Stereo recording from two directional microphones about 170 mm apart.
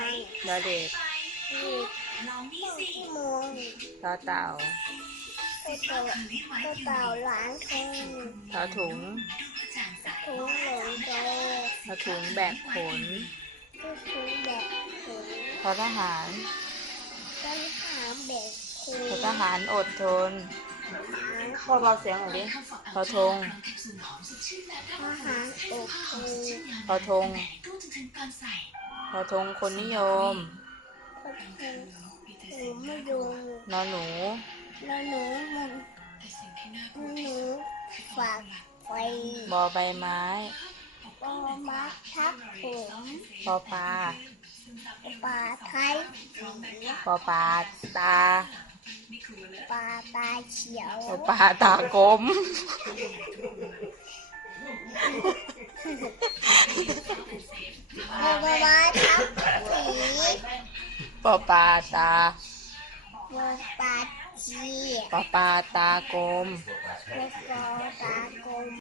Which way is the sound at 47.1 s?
20° right (ahead or behind).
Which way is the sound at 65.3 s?
25° right (ahead or behind).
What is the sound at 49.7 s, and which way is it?
Music, 45° left (ahead or behind).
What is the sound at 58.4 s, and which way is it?
Music, 55° left (ahead or behind).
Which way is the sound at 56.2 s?
30° right (ahead or behind).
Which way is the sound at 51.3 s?
20° right (ahead or behind).